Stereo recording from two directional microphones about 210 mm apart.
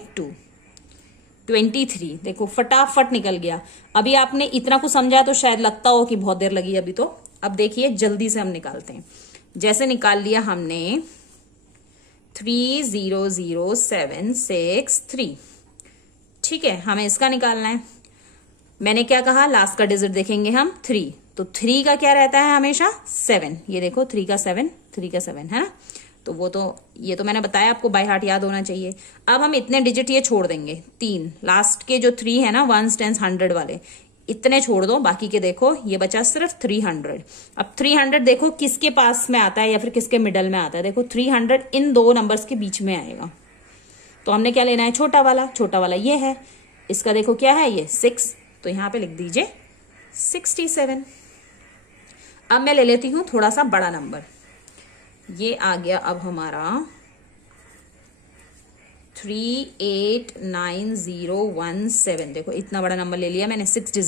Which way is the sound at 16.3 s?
50° left (ahead or behind).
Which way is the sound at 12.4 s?
50° left (ahead or behind).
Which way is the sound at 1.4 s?
50° left (ahead or behind).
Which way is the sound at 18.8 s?
45° left (ahead or behind).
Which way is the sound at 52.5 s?
45° left (ahead or behind).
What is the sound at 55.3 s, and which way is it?
Speech, 50° left (ahead or behind).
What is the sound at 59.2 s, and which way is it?
Speech, 50° left (ahead or behind).